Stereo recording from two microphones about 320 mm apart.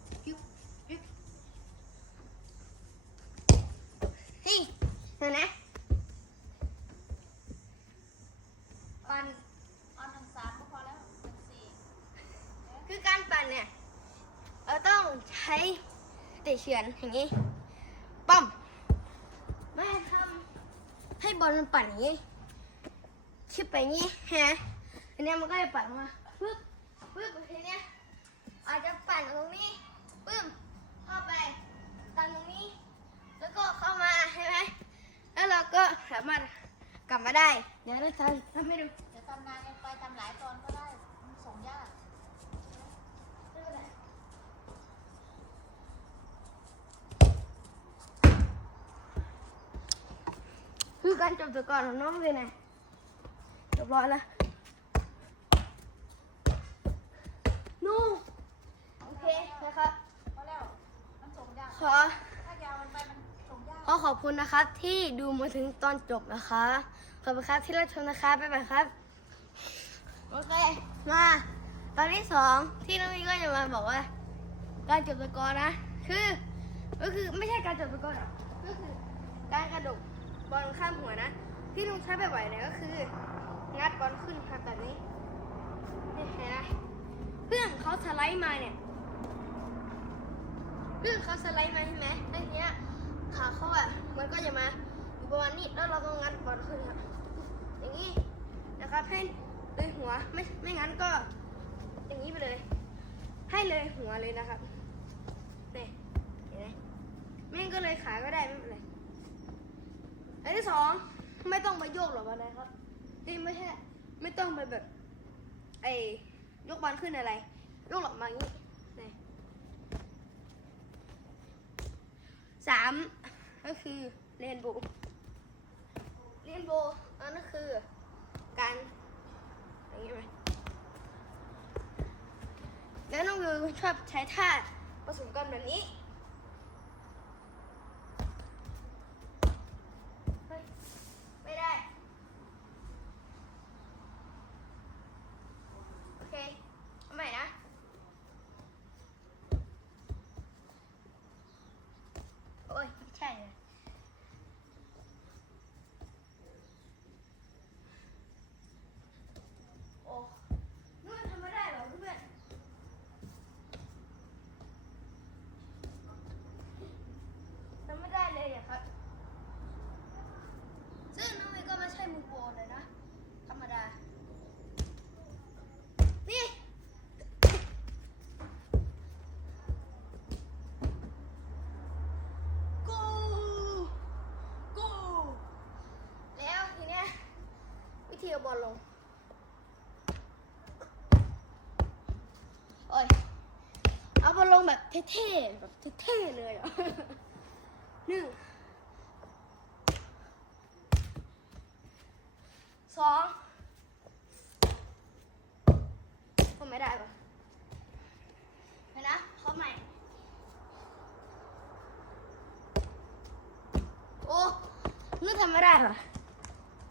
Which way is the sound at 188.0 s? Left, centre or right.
Centre.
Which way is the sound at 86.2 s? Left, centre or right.
Centre.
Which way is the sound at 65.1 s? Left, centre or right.
Centre.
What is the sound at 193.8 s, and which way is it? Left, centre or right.
Basketball bounce, right.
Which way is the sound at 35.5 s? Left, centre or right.
Centre.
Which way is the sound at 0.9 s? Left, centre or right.
Left.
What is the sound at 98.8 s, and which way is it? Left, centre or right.
Speech, centre.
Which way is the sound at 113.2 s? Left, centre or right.
Centre.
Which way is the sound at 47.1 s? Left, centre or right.
Left.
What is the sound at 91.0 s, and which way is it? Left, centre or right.
Speech, centre.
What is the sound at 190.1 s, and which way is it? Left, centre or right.
Basketball bounce, right.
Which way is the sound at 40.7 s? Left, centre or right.
Centre.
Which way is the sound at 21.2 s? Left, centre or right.
Left.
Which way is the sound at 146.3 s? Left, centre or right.
Centre.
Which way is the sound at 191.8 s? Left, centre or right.
Centre.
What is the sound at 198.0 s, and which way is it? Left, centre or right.
Speech, centre.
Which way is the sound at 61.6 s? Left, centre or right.
Centre.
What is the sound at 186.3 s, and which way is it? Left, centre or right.
Children playing, centre.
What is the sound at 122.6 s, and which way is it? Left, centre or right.
A woman's voice, centre.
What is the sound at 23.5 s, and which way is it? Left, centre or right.
A woman's voice, centre.